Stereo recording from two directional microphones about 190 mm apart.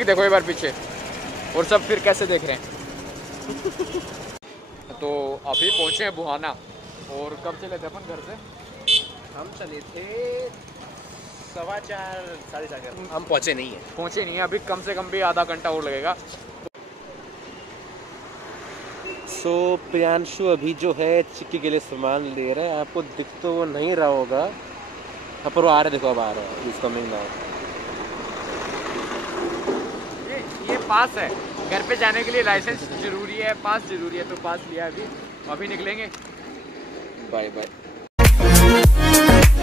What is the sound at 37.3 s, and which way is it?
Speech, 30° right (ahead or behind).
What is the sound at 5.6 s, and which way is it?
Speech, 5° left (ahead or behind).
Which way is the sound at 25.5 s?
25° right (ahead or behind).